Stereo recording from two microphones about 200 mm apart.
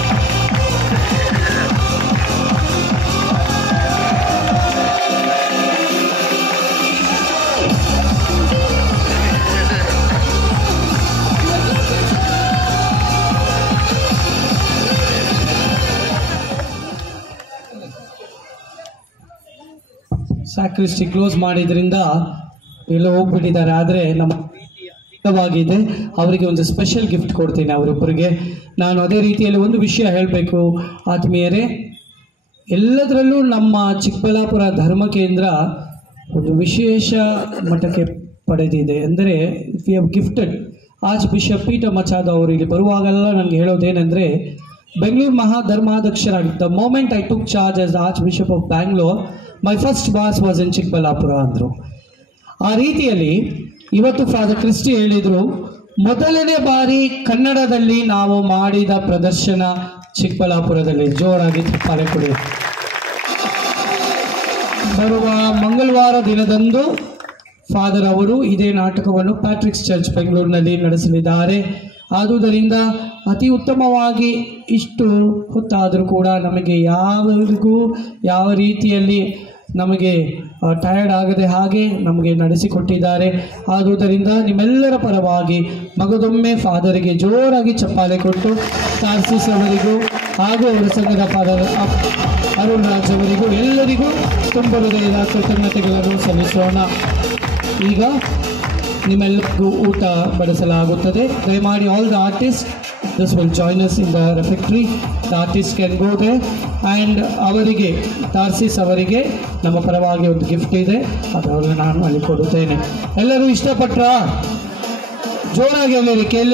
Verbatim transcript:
ಸಾಕ್ರಿಸ್ಟಿ close ಮಾಡಿದ್ರಿಂದ ಎಲ್ಲ ಹೋಗ್ಬಿಟ್ಟಿದ್ದಾರೆ. ಆದರೆ ನಮ್ಮ ಹಿತವಾಗಿದೆ, ಅವರಿಗೆ ಒಂದು ಸ್ಪೆಷಲ್ ಗಿಫ್ಟ್ ಕೊಡ್ತೀನಿ ಅವರಿಬ್ಬರಿಗೆ. ನಾನು ಅದೇ ರೀತಿಯಲ್ಲಿ ಒಂದು ವಿಷಯ ಹೇಳಬೇಕು ಆತ್ಮೀಯರೇ, ಎಲ್ಲದರಲ್ಲೂ ನಮ್ಮ ಚಿಕ್ಕಬಳ್ಳಾಪುರ ಧರ್ಮ ಕೇಂದ್ರ ಒಂದು ವಿಶೇಷ ಮಟ್ಟಕ್ಕೆ ಪಡೆದಿದೆ. ಅಂದರೆ we have gifted. ಆಚ್ bishop Peter ಮಚಾದ ಅವರು ಇಲ್ಲಿ ಬರುವಾಗೆಲ್ಲ ನನಗೆ ಹೇಳೋದೇನೆಂದರೆ, Bengaluru ಮಹಾಧರ್ಮಾಧ್ಯಕ್ಷರಾಗಿ the moment I took charge as the arch bishop of Bangalore, my first mass was in Chikkaballapur ಅಂದರು. ಆ ರೀತಿಯಲ್ಲಿ ಇವತ್ತು ಫಾದರ್ ಕ್ರಿಸ್ಟಿ ಹೇಳಿದರು, ಮೊದಲನೇ ಬಾರಿ ಕನ್ನಡದಲ್ಲಿ ನಾವು ಮಾಡಿದ ಪ್ರದರ್ಶನ ಚಿಕ್ಕಬಳ್ಳಾಪುರದಲ್ಲಿ. ಜೋರಾಗಿ ಚಪ್ಪಾಳೆ ಕೊಡಿ. ಬರುವ ಮಂಗಳವಾರ ದಿನದಂದು ಫಾದರ್ ಅವರು ಇದೇ ನಾಟಕವನ್ನು ಪ್ಯಾಟ್ರಿಕ್ಸ್ ಚರ್ಚ್ ಬೆಂಗಳೂರಿನಲ್ಲಿ ನಡೆಸಲಿದ್ದಾರೆ. ಆದುದರಿಂದ ಅತಿ ಉತ್ತಮವಾಗಿ ಇಷ್ಟು ಹೊತ್ತಾದರೂ ಕೂಡ ನಮಗೆ ಯಾರಿಗೂ ಯಾವ ರೀತಿಯಲ್ಲಿ ನಮಗೆ ಟಯರ್ಡ್ ಆಗದೆ ಹಾಗೆ ನಮಗೆ ನಡೆಸಿಕೊಟ್ಟಿದ್ದಾರೆ. ಆದುದರಿಂದ ನಿಮ್ಮೆಲ್ಲರ ಪರವಾಗಿ ಮಗದೊಮ್ಮೆ ಫಾದರಿಗೆ ಜೋರಾಗಿ ಚಪ್ಪಾಳೆ ಕೊಟ್ಟು ತಾರ್ಸಿಸ್ ಅವರಿಗೂ ಹಾಗೂ ಅವರ ಸಂಘದ ಫಾದರ್ ಅರುಣ್ ರಾಜ್ ಅವರಿಗೂ ಎಲ್ಲರಿಗೂ ತುಂಬ ಹೃದಯದ ಕೃತಜ್ಞತೆಗಳನ್ನು ಸಲ್ಲಿಸೋಣ. ಈಗ ನಿಮ್ಮೆಲ್ಲರಿಗೂ ಊಟ ಬಡಿಸಲಾಗುತ್ತದೆ. ದಯಮಾಡಿ all the artist this will join us in the ರೆಫೆಕ್ಟ್ರಿ. The artist can go they and ಅವರಿಗೆ ತಾರ್ಸಿಸ್ ಅವರಿಗೆ ನಮ್ಮ ಪರವಾಗಿ ಒಂದು ಗಿಫ್ಟ್ ಇದೆ, ಅದನ್ನು ನಾನು ಅಲ್ಲಿ ಕೊಡುತ್ತೇನೆ. ಎಲ್ಲರೂ ಇಷ್ಟಪಟ್ರಾ? ಜೋರಾಗಿ ಎಲ್ಲರಿಗೆ ಕೇಳಿ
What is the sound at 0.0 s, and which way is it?
Music, 70° right (ahead or behind).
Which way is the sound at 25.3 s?
60° right (ahead or behind).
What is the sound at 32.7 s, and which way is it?
A man's voice, 55° right (ahead or behind).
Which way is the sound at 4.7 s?
65° right (ahead or behind).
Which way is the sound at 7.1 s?
60° right (ahead or behind).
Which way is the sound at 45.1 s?
55° right (ahead or behind).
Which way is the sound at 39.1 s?
55° right (ahead or behind).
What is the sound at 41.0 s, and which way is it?
A man's voice, 55° right (ahead or behind).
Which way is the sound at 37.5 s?
30° left (ahead or behind).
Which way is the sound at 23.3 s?
55° right (ahead or behind).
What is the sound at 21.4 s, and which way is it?
A man's voice, 60° right (ahead or behind).